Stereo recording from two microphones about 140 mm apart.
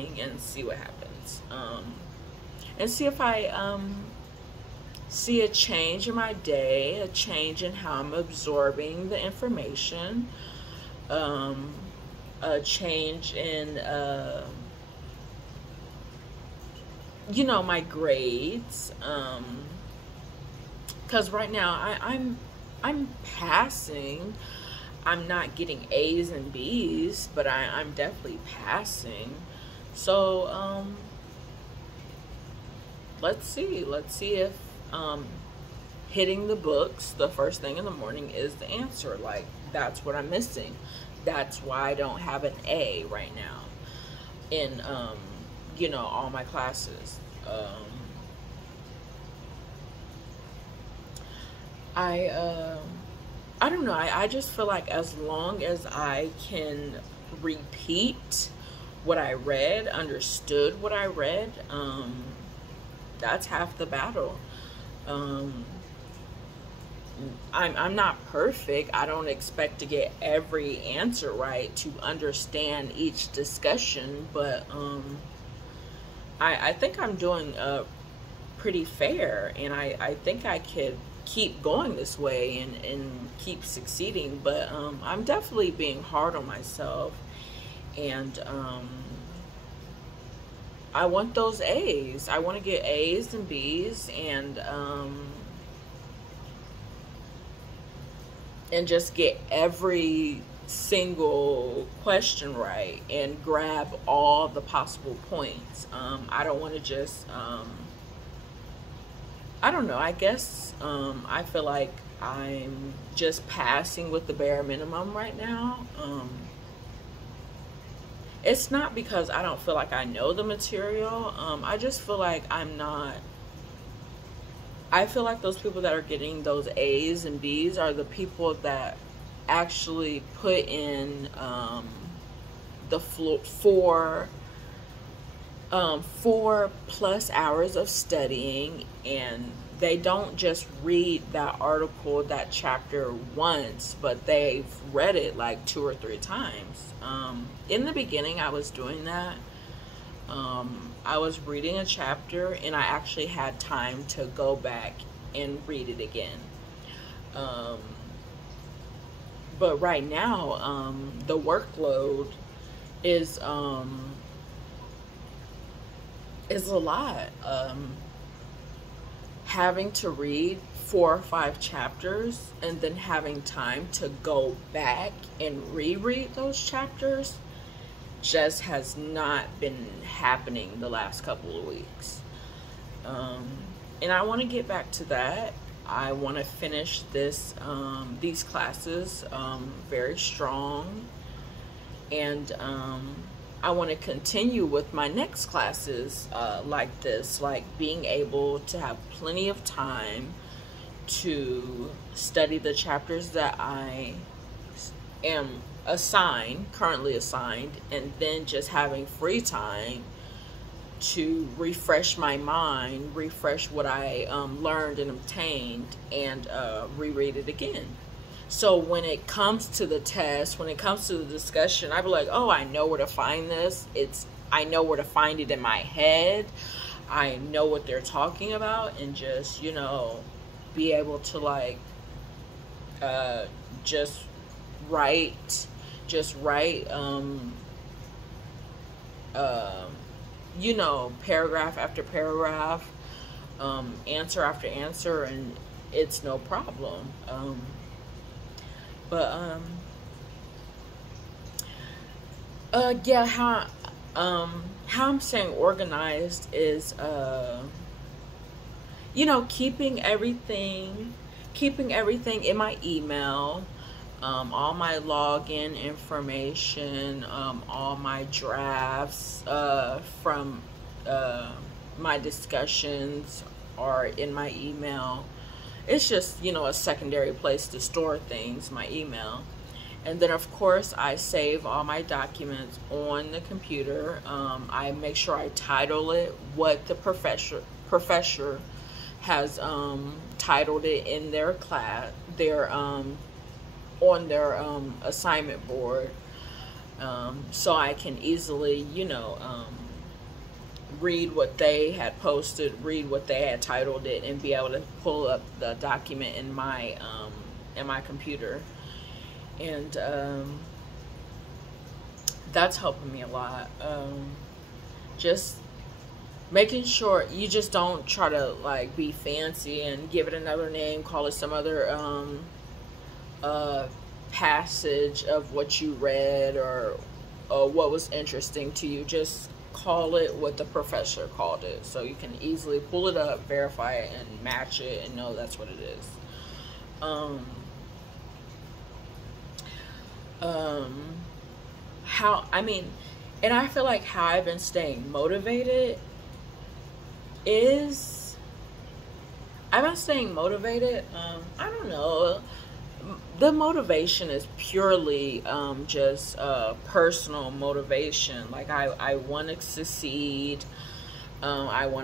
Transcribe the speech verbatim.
and see what happens. Um, and see if I um, see a change in my day, a change in how I'm absorbing the information, um, a change in, uh, you know, my grades. Um, because right now I, I'm, I'm passing. I'm not getting A's and B's, but I, I'm definitely passing. So, um, let's see. Let's see if um, hitting the books the first thing in the morning is the answer. Like, that's what I'm missing. That's why I don't have an A right now in, um, you know, all my classes. Um, I, um... I don't know, I, I just feel like as long as I can repeat what I read, understood what I read, um, that's half the battle. Um, I'm, I'm not perfect. I don't expect to get every answer right, to understand each discussion, but um, I, I think I'm doing uh, pretty fair, and I, I think I could keep going this way and, and keep succeeding, but um, I'm definitely being hard on myself, and um, I want those A's. I want to get A's and B's, and um, and just get every single question right and grab all the possible points. Um, I don't want to just um, I don't know, I guess um, I feel like I'm just passing with the bare minimum right now. Um, it's not because I don't feel like I know the material. Um, I just feel like I'm not, I feel like those people that are getting those A's and B's are the people that actually put in um, the floor for Um, four plus hours of studying, and they don't just read that article, that chapter once, but they've read it like two or three times. Um, in the beginning, I was doing that. Um, I was reading a chapter, and I actually had time to go back and read it again. Um, but right now, um, the workload is... Um, is a lot. Um, having to read four or five chapters and then having time to go back and reread those chapters just has not been happening the last couple of weeks. Um, and I want to get back to that. I want to finish this um, these classes um, very strong, and um, I want to continue with my next classes uh, like this, like being able to have plenty of time to study the chapters that I am assigned, currently assigned, and then just having free time to refresh my mind, refresh what I um, learned and obtained, and uh, reread it again. So when it comes to the test, when it comes to the discussion, I'd be like, oh, I know where to find this. It's I know where to find it in my head. I know what they're talking about, and just, you know, be able to like uh, just write, just write, um, uh, you know, paragraph after paragraph, um, answer after answer, and it's no problem. Um, but, um, uh, yeah, how, um, how I'm saying organized is, uh, you know, keeping everything, keeping everything in my email, um, all my login information, um, all my drafts, uh, from, uh, my discussions are in my email. It's just, you know, a secondary place to store things, my email. And then, of course, I save all my documents on the computer. Um, I make sure I title it what the professor professor has um, titled it in their class, their um, on their um, assignment board, um, so I can easily, you know, um, read what they had posted, read what they had titled it, and be able to pull up the document in my um, in my computer. And um, that's helping me a lot. Um, just making sure you just don't try to like be fancy and give it another name, call it some other um, uh, passage of what you read or, or what was interesting to you. Just call it what the professor called it, so you can easily pull it up, verify it, and match it, and know that's what it is. Um, um, how, I mean, and I feel like how I've been staying motivated is, I've been staying motivated, um, I don't know, the motivation is purely um, just uh, personal motivation. Like I, I want to succeed, um, I want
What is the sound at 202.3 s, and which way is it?
Speech, 15° left (ahead or behind).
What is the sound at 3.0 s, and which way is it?
Speech, 15° left (ahead or behind).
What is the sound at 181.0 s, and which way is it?
Speech, 15° left (ahead or behind).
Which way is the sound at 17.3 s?
15° left (ahead or behind).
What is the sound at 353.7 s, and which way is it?
Speech, 15° left (ahead or behind).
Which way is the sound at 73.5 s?
20° left (ahead or behind).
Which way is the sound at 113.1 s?
15° left (ahead or behind).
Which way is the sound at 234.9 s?
15° left (ahead or behind).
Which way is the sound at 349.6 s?
15° left (ahead or behind).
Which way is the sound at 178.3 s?
15° left (ahead or behind).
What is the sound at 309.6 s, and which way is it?
Speech, 15° left (ahead or behind).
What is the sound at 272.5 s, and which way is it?
Speech, 15° left (ahead or behind).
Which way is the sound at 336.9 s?
10° left (ahead or behind).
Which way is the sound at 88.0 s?
15° left (ahead or behind).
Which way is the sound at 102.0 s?
15° left (ahead or behind).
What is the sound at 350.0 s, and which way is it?
Speech, 15° left (ahead or behind).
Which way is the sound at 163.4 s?
10° left (ahead or behind).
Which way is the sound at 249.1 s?
15° left (ahead or behind).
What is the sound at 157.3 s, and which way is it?
Speech, 10° left (ahead or behind).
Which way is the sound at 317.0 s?
15° left (ahead or behind).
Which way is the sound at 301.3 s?
15° left (ahead or behind).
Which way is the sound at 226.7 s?
15° left (ahead or behind).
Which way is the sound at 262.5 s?
15° left (ahead or behind).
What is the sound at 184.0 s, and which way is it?
Speech, 10° left (ahead or behind).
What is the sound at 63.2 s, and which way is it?
Speech, 15° left (ahead or behind).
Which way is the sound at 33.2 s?
15° left (ahead or behind).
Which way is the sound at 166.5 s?
15° left (ahead or behind).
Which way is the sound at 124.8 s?
15° left (ahead or behind).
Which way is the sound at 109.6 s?
15° left (ahead or behind).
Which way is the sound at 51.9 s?
15° left (ahead or behind).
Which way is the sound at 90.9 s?
15° left (ahead or behind).